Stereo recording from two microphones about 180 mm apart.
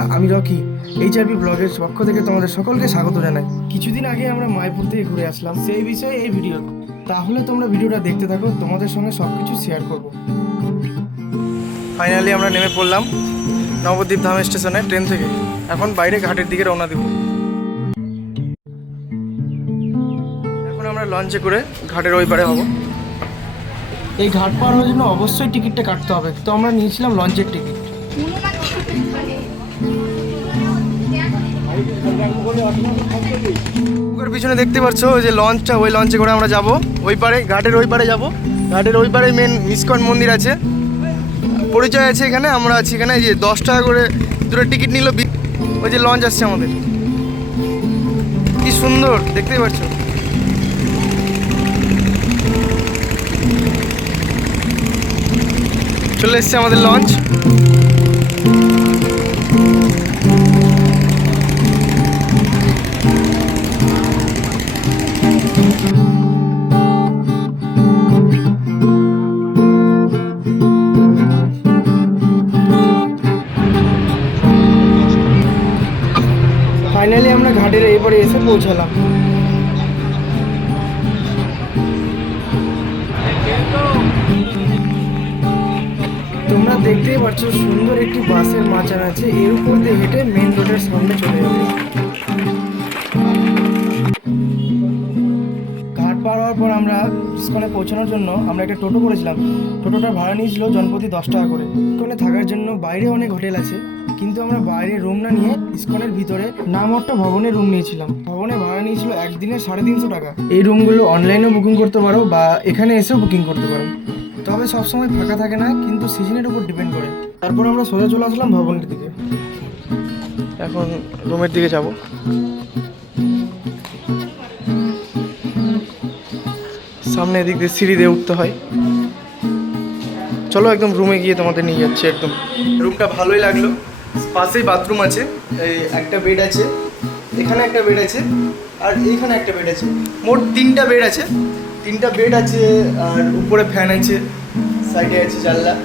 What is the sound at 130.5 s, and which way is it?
A man's voice, 15° right (ahead or behind).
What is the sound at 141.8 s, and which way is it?
Speech, 20° right (ahead or behind).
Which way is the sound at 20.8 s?
Centre (ahead or behind).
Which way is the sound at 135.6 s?
20° left (ahead or behind).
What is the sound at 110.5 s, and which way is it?
Speech, 60° left (ahead or behind).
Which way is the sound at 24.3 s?
35° left (ahead or behind).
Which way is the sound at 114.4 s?
70° left (ahead or behind).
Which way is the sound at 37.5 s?
15° right (ahead or behind).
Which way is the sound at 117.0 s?
50° left (ahead or behind).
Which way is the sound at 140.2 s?
Centre (ahead or behind).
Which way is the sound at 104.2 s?
50° left (ahead or behind).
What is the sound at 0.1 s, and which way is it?
Speech, 60° left (ahead or behind).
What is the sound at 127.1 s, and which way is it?
A man's voice, 15° right (ahead or behind).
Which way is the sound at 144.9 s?
20° left (ahead or behind).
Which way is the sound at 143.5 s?
5° left (ahead or behind).